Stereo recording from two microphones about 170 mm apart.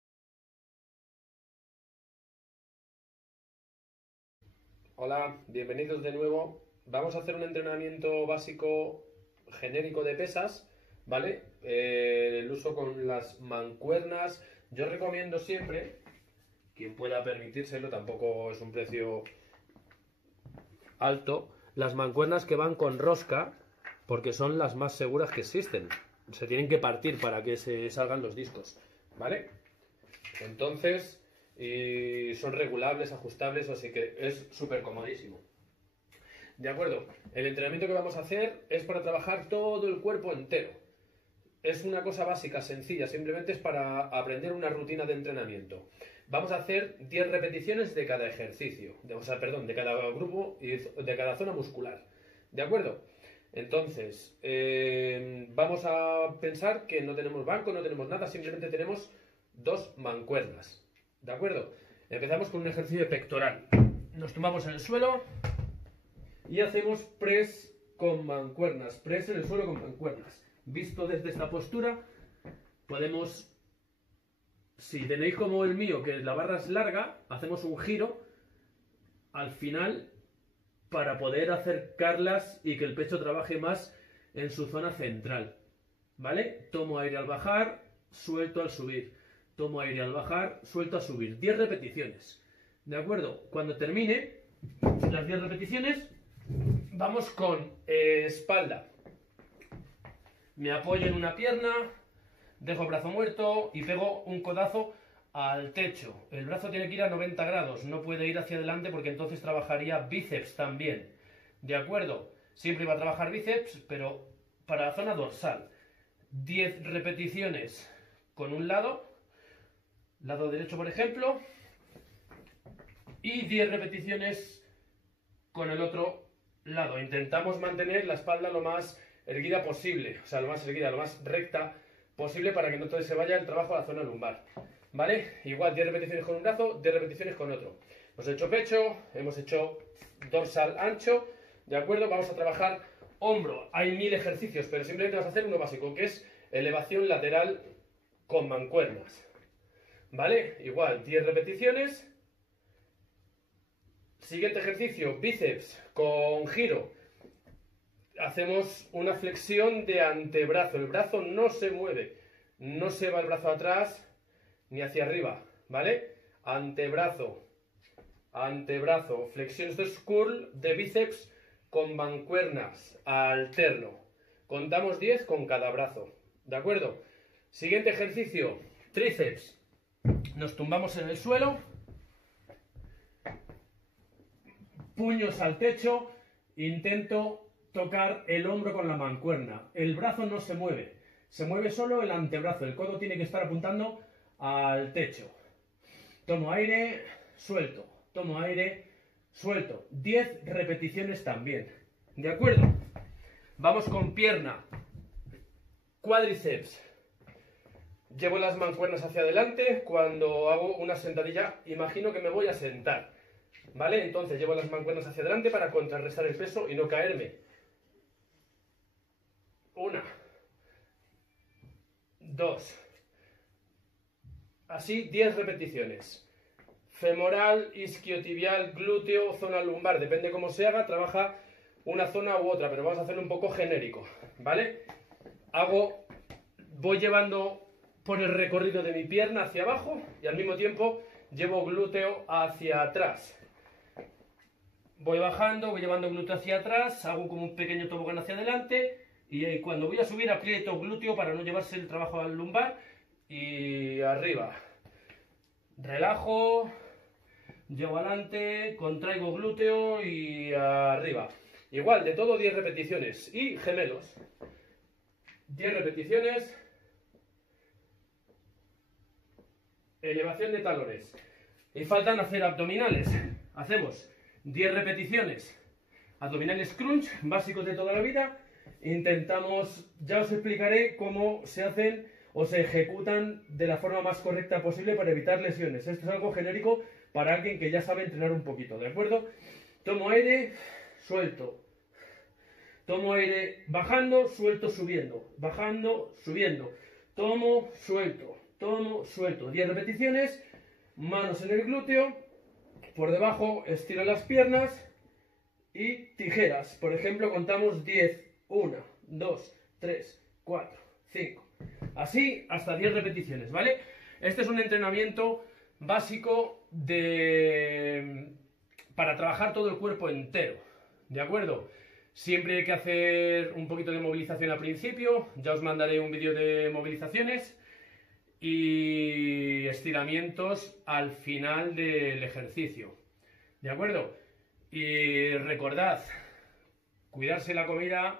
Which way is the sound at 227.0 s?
15° right (ahead or behind).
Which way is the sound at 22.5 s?
25° right (ahead or behind).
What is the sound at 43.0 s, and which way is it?
Speech, 10° right (ahead or behind).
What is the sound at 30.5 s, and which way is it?
Speech, 15° right (ahead or behind).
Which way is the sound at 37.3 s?
15° right (ahead or behind).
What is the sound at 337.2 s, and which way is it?
Speech, centre (ahead or behind).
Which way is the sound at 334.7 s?
Centre (ahead or behind).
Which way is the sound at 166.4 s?
15° right (ahead or behind).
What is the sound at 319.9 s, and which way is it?
Speech, centre (ahead or behind).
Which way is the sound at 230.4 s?
20° right (ahead or behind).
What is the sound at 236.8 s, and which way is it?
A man's voice, 15° right (ahead or behind).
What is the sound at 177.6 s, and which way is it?
Speech, 15° right (ahead or behind).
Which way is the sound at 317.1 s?
Centre (ahead or behind).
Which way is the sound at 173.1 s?
10° right (ahead or behind).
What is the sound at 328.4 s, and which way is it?
Speech, centre (ahead or behind).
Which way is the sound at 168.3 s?
10° right (ahead or behind).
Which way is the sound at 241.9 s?
10° right (ahead or behind).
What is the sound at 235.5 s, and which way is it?
Speech, 10° right (ahead or behind).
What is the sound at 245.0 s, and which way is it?
Speech, 5° right (ahead or behind).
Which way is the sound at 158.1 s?
10° right (ahead or behind).